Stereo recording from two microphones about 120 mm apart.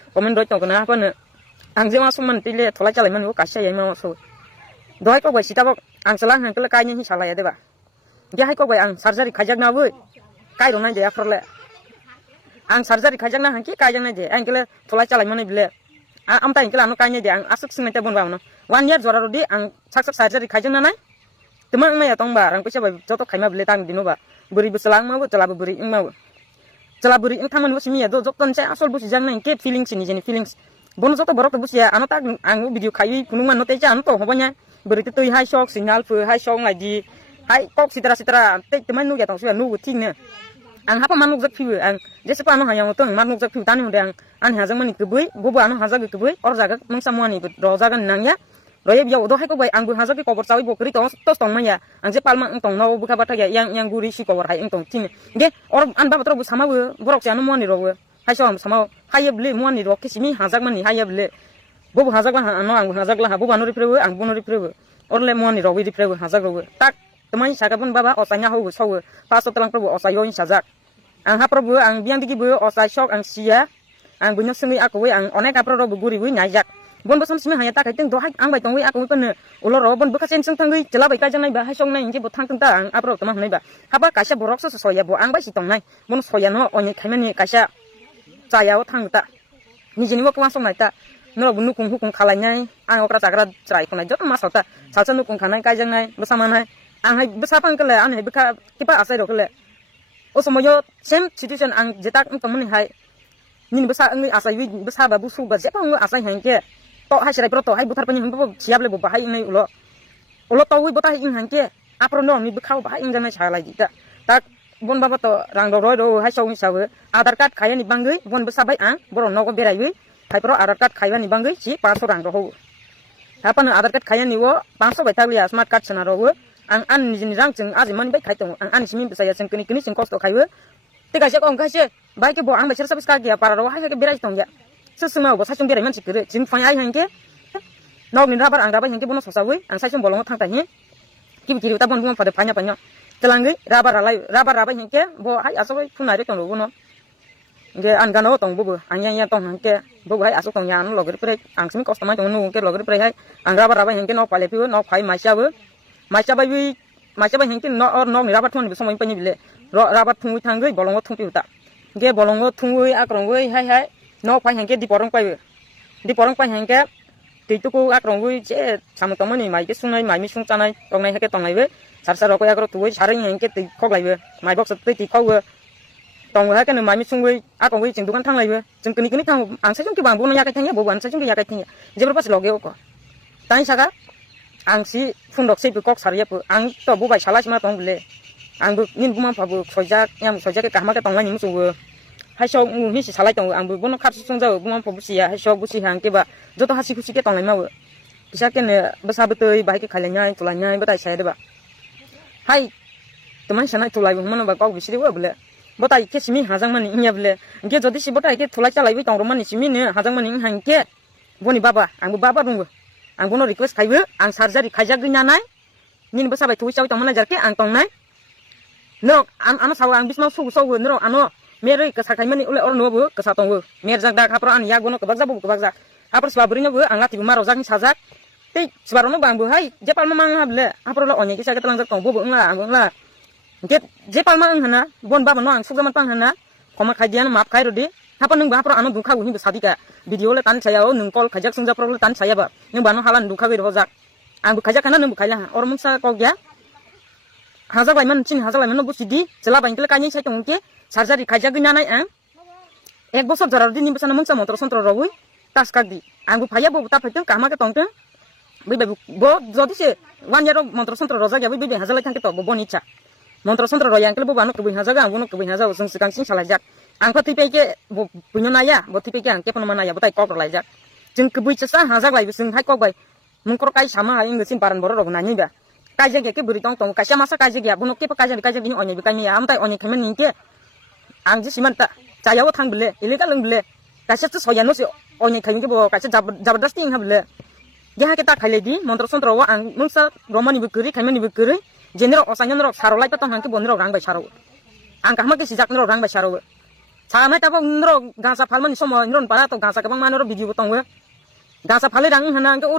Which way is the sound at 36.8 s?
15° right (ahead or behind).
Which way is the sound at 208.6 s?
35° right (ahead or behind).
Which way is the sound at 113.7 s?
20° right (ahead or behind).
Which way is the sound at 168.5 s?
15° right (ahead or behind).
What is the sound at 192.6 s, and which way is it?
Speech, 25° right (ahead or behind).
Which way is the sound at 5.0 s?
25° right (ahead or behind).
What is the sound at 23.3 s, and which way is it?
Speech, 25° right (ahead or behind).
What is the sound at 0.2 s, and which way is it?
Speech, 30° right (ahead or behind).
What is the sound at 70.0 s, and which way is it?
Speech, 25° right (ahead or behind).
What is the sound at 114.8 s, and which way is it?
Speech, 25° right (ahead or behind).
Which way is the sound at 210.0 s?
25° right (ahead or behind).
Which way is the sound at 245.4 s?
35° right (ahead or behind).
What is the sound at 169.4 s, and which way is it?
Speech, 15° right (ahead or behind).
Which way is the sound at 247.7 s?
30° right (ahead or behind).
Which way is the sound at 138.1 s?
25° right (ahead or behind).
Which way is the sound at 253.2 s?
30° right (ahead or behind).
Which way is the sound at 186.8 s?
30° right (ahead or behind).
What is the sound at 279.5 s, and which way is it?
Speech, 30° right (ahead or behind).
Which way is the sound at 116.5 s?
25° right (ahead or behind).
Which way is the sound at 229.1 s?
35° right (ahead or behind).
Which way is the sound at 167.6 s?
35° right (ahead or behind).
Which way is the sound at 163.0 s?
25° right (ahead or behind).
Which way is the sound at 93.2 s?
25° right (ahead or behind).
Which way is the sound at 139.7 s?
25° right (ahead or behind).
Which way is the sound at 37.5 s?
25° right (ahead or behind).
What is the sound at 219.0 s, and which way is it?
Speech, 25° right (ahead or behind).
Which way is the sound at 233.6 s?
25° right (ahead or behind).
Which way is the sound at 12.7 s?
25° right (ahead or behind).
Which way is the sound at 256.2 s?
30° right (ahead or behind).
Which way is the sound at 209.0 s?
20° right (ahead or behind).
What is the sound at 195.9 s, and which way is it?
Speech, 20° right (ahead or behind).